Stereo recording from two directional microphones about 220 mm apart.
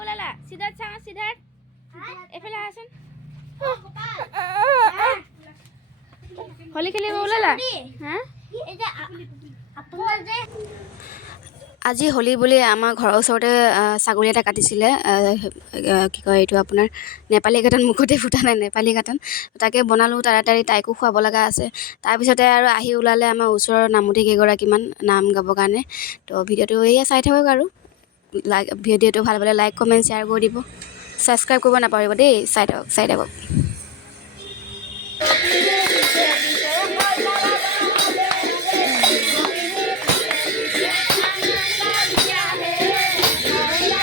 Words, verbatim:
लाला सिद्धार्थ सांगा सिद्धार्थ एफेला आसन होली खेलिब ओलाला हां এটা আপনার যে আজি হোলি বুলি আমাৰ ঘৰৰ ওচৰতে ছাগলী এটা কাটিছিলে কি কয় এইটো আপোনাৰ নেপালী কাটন মুখতে ফুটা নাই নেপালী কাটন তাকে বনালোঁ তাড়াতাড়ি তাইকো খুৱাব লগা আছে তাৰপিছতে আৰু আহি ওলালে আমাৰ ওচৰৰ নামতি কেইগৰাকীমান নাম গাবৰ কাৰণে তো ভিডিঅ'টো এয়া চাই থাকক আৰু লাইক ভিডিঅ'টো ভাল পালে লাইক কমেণ্ট শ্বেয়াৰ কৰি দিব ছাবস্ক্ৰাইব কৰিব নাপাহৰিব দেই চাই থাকক চাই থাকক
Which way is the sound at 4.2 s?
20° right (ahead or behind).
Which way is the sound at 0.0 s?
10° left (ahead or behind).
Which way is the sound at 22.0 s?
40° left (ahead or behind).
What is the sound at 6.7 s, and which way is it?
A child's voice, 5° left (ahead or behind).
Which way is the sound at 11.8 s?
45° left (ahead or behind).